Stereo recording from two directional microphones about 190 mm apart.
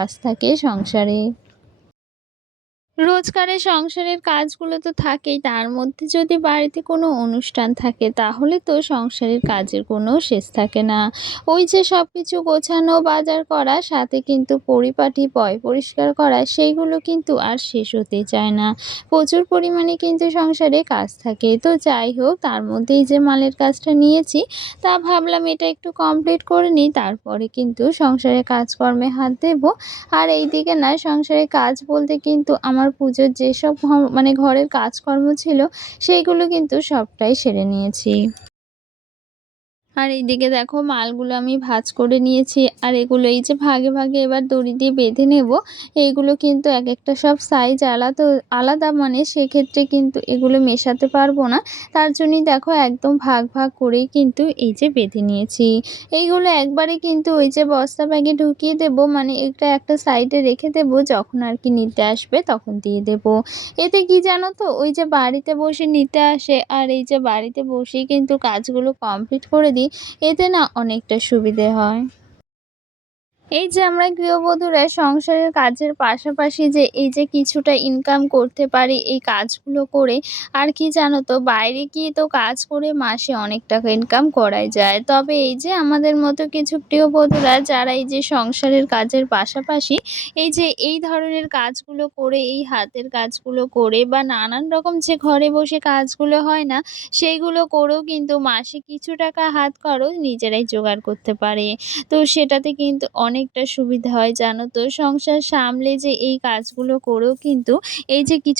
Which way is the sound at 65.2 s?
20° right (ahead or behind).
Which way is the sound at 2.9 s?
45° right (ahead or behind).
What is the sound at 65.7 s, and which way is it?
Speech, 40° right (ahead or behind).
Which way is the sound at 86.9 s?
10° right (ahead or behind).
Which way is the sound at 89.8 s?
30° right (ahead or behind).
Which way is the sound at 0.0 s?
20° right (ahead or behind).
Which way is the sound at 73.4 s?
30° right (ahead or behind).